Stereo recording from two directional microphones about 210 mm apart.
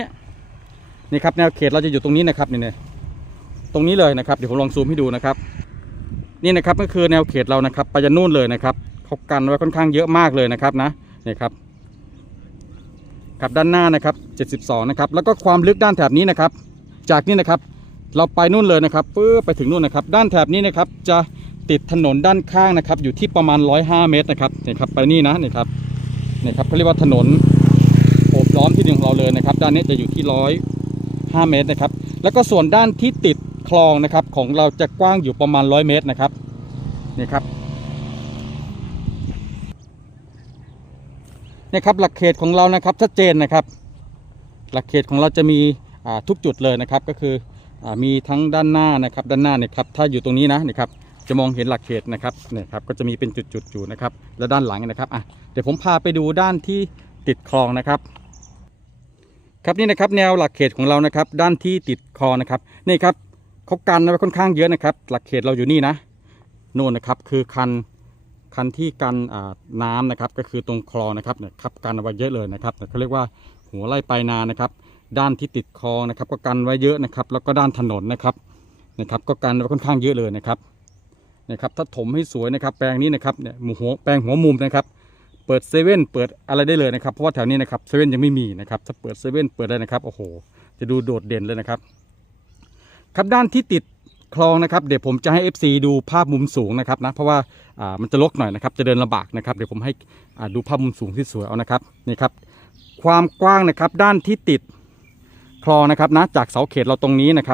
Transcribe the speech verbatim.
นี่ครับแนวเขตเราจะอยู่ตรงนี้นะครับนี่เนี่ยตรงนี้เลยนะครับเดี๋ยวผมลองซูมให้ดูนะครับนี่นะครับก็คือแนวเขตเรานะครับไปยันนู่นเลยนะครับเขากันไว้ค่อนข้างเยอะมากเลยนะครับนะนี่ครับครับด้านหน้านะครับเจ็ดสิบสองนะครับแล้วก็ความลึกด้านแถบนี้นะครับจากนี้นะครับเราไปนู่นเลยนะครับปื้อไปถึงนู่นนะครับด้านแถบนี้นะครับจะติดถนนด้านข้างนะครับอยู่ที่ประมาณหนึ่งร้อยห้าเมตรนะครับนี่ครับไปนี่นะนี่ครับนี่ครับเขาเรียกว่าถนนโอบล้อมที่ดินของเราเลยนะครับด้านนี้จะอยู่ที่หนึ่งร้อยห้าเมตรนะครับแล้วก็ส่วนด้านที่ติดคลองนะครับของเราจะกว้างอยู่ประมาณหนึ่งร้อยเมตรนะครับนี่ครับนี่ครับหลักเขตของเรานะครับชัดเจนนะครับหลักเขตของเราจะมีทุกจุดเลยนะครับก็คือมีทั้งด้านหน้านะครับด้านหน้าเนี่ยครับถ้าอยู่ตรงนี้นะนี่ครับจะมองเห็นหลักเขตนะครับเนี่ยครับก็จะมีเป็นจุดๆอยู่นะครับแล้วด้านหลังนะครับอ่ะเดี๋ยวผมพาไปดูด้านที่ติดคลองนะครับครับนี่นะครับแนวหลักเขตของเรานะครับด้านที่ติดคลองนะครับนี่ครับเขากันไว้ค่อนข้างเยอะนะครับหลักเขตเราอยู่นี่นะโน่นนะครับคือคันคันที่กันน้ำนะครับก็คือตรงคลองนะครับเนี่ยครับกันเอาไว้เยอะเลยนะครับเขาเรียกว่าหัวไร่ปลายนานะครับด้านที่ติดคลองนะครับก็กันไว้เยอะนะครับแล้วก็ด้านถนนนะครับนะครับก็กันไว้ค่อนข้างเยอะเลยนะครับนะครับถ้าถมให้สวยนะครับแปลงนี้นะครับเนี่ยหัวแปลงหัวมุมนะครับเปิดเซเว่นเปิดอะไรได้เลยนะครับเพราะว่าแถวนี้นะครับเซเว่นยังไม่มีนะครับถ้าเปิดเซเว่นเปิดได้นะครับโอ้โหจะดูโดดเด่นเลยนะครับครับด้านที่ติดคลองนะครับเดี๋ยวผมจะให้ เอฟ ซี ดูภาพมุมสูงนะครับนะเพราะว่าอ่ามันจะลกหน่อยนะครับจะเดินลำบากนะครับเดี๋ยวผมให้อ่าดูภาพมุมสูงที่สวยเอานะครับนี่ครับความกว้างนะครับด้านที่ติดคลองนะครับนะจากเสาเขตเราตรงนี้นะครับ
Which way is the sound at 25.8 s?
35° left (ahead or behind).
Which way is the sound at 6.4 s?
5° right (ahead or behind).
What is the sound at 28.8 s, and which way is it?
Speech, 25° right (ahead or behind).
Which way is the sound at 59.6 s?
5° right (ahead or behind).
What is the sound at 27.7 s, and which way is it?
Vehicle, 45° right (ahead or behind).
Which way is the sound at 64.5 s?
10° right (ahead or behind).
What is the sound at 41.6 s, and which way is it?
Speech, 15° right (ahead or behind).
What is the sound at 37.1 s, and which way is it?
Vehicle, 15° right (ahead or behind).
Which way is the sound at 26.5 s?
25° right (ahead or behind).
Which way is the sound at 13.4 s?
10° right (ahead or behind).